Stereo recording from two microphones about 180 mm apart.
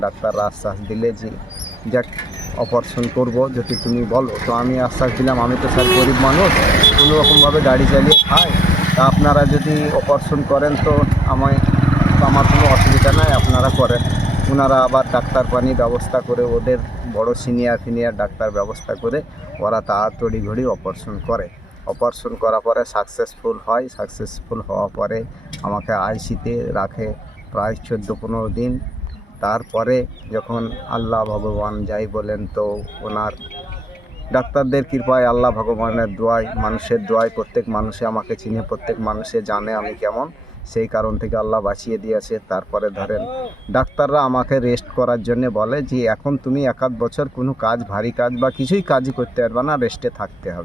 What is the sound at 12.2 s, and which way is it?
Vehicle, 25° left (ahead or behind).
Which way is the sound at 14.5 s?
5° left (ahead or behind).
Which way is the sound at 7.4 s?
10° left (ahead or behind).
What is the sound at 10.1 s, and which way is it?
Speech, 10° left (ahead or behind).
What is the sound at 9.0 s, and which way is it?
Speech, 5° left (ahead or behind).